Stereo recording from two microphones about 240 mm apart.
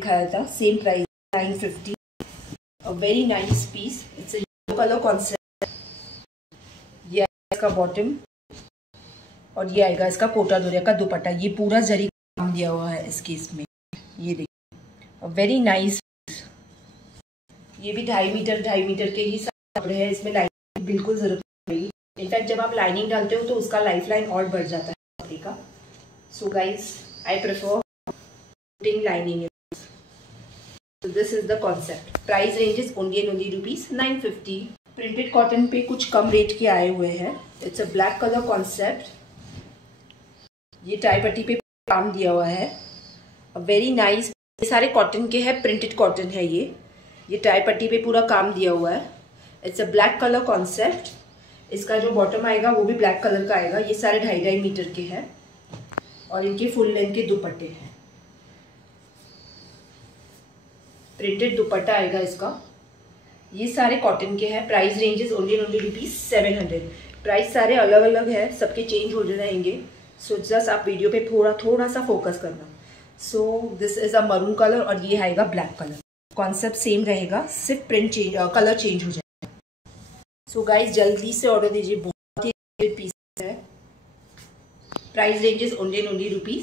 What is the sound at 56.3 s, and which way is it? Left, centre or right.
Speech, left.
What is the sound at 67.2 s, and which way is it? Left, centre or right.
A woman's voice, centre.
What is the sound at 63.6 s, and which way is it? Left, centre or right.
A woman's voice, centre.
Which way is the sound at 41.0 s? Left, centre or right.
Centre.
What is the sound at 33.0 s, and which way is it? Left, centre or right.
Speech, centre.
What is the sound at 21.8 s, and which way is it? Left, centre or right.
A woman's voice, centre.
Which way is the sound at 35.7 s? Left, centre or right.
Left.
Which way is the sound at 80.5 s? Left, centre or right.
Centre.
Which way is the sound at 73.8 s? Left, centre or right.
Centre.